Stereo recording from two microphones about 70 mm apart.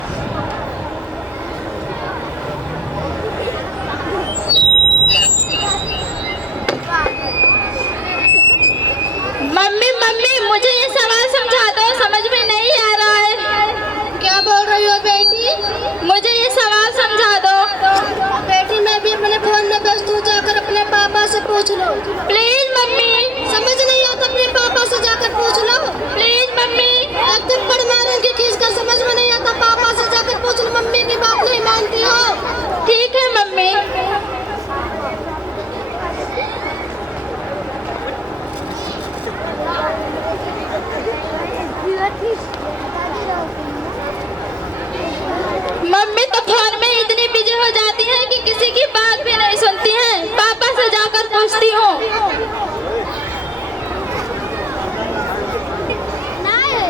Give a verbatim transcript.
Mummy mummy मुझे ये सवाल समझा दो, समझ में नहीं आ रहा है। क्या बोल रही हो बेटी? मुझे ये सवाल समझा दो। बेटी मैं भी अपने फोन में व्यस्त हूँ, जाकर अपने पापा से पूछ लो प्लीज। मम्मी समझ नहीं आता, अपने पापा से जाकर पूछ लो प्लीज। मम्मी एक दिन पर मारूंगी खींच कर, समझ में नहीं आता, पापा से जाकर पूछ लो। मम्मी की बात नहीं मानती हो। ठीक है मम्मी। मम्मी तो फोन में इतनी बिजी हो जाती है कि किसी की बात भी नहीं सुनती हैं। पापा से जाकर पूछती हूँ।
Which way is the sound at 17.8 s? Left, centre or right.
Centre.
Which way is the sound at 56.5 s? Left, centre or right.
Left.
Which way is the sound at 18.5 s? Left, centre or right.
Centre.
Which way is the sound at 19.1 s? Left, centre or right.
Centre.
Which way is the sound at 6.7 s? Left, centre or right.
Centre.